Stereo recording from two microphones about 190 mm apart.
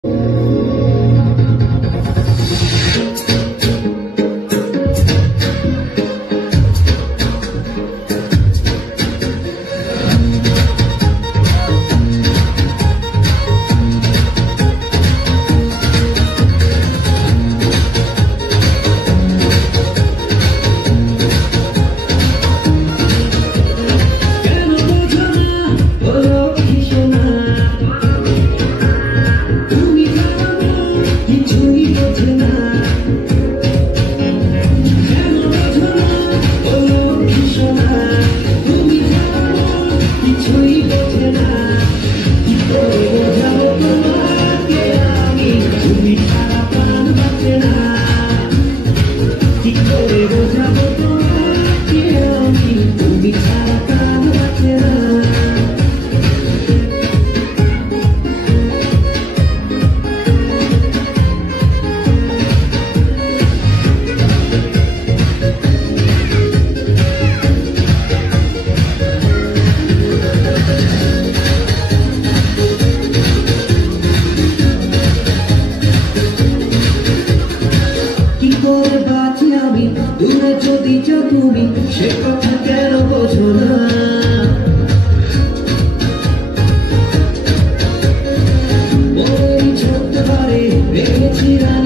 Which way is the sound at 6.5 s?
50° left (ahead or behind).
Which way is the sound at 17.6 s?
55° left (ahead or behind).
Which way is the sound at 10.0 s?
55° left (ahead or behind).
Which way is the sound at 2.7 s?
55° left (ahead or behind).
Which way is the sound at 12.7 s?
55° left (ahead or behind).